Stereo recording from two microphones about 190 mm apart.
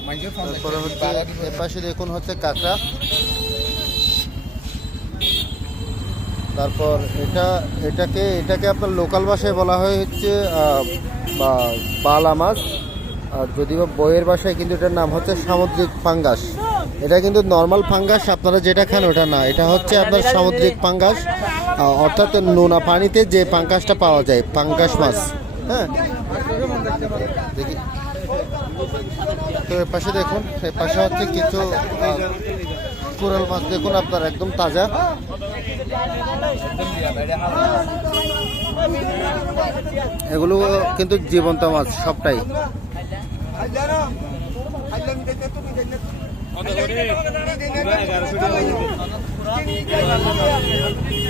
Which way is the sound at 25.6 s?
15° right (ahead or behind).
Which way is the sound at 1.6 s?
5° left (ahead or behind).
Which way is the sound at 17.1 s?
15° right (ahead or behind).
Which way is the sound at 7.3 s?
Centre (ahead or behind).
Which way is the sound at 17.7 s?
40° right (ahead or behind).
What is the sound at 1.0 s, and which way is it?
Speech, 30° left (ahead or behind).